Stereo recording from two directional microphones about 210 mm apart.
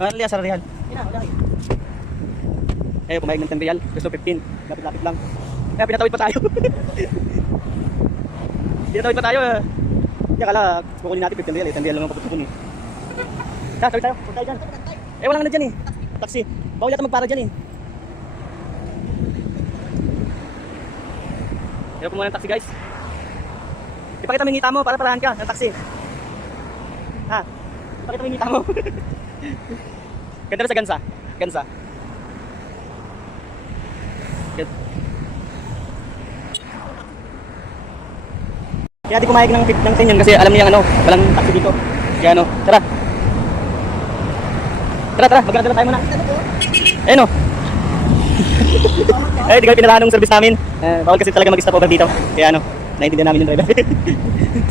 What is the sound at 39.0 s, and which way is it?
Speech, 15° right (ahead or behind).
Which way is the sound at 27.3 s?
15° right (ahead or behind).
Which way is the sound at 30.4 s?
Centre (ahead or behind).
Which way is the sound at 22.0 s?
5° right (ahead or behind).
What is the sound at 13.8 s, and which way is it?
Speech, 10° right (ahead or behind).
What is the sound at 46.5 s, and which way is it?
Vehicle, 50° left (ahead or behind).